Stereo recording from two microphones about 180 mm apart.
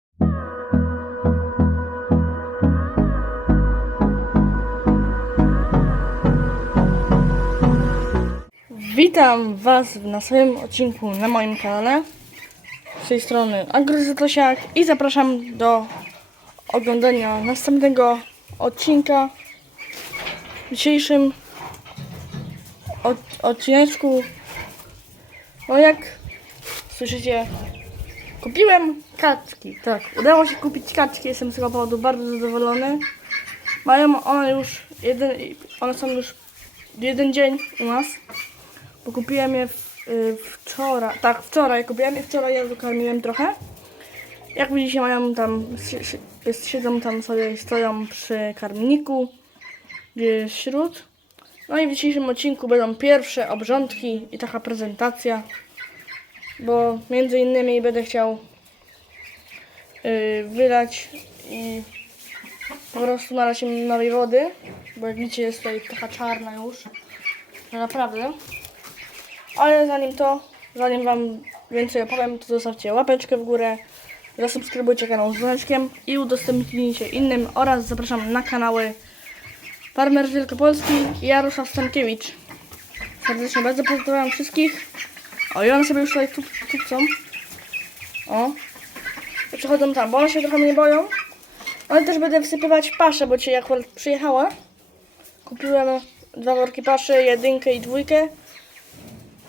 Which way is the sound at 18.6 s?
20° left (ahead or behind).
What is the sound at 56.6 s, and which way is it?
Speech, centre (ahead or behind).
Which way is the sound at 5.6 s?
10° right (ahead or behind).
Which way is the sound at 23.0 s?
15° right (ahead or behind).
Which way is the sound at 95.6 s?
10° right (ahead or behind).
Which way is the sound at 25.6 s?
15° right (ahead or behind).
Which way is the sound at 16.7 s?
15° right (ahead or behind).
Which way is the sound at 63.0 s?
10° right (ahead or behind).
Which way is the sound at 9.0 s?
10° right (ahead or behind).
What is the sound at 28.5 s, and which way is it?
Speech, 20° right (ahead or behind).